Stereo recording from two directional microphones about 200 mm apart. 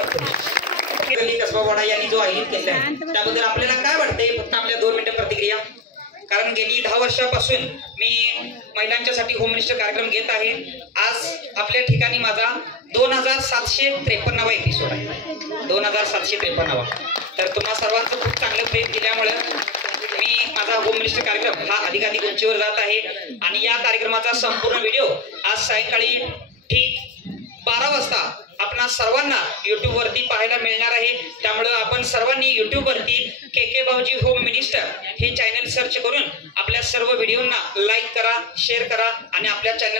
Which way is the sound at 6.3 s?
55° right (ahead or behind).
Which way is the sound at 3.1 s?
45° right (ahead or behind).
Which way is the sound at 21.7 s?
55° right (ahead or behind).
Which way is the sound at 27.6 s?
55° right (ahead or behind).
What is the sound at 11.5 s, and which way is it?
A man's voice, 55° right (ahead or behind).